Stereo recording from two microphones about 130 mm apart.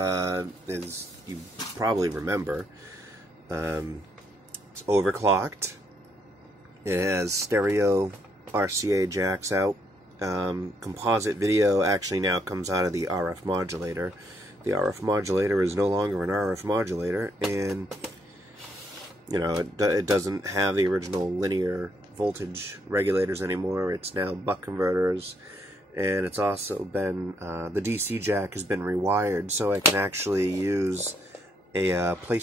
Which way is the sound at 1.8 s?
30° right (ahead or behind).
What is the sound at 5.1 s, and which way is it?
Speech, 20° right (ahead or behind).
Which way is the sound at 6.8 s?
20° right (ahead or behind).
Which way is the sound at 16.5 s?
20° right (ahead or behind).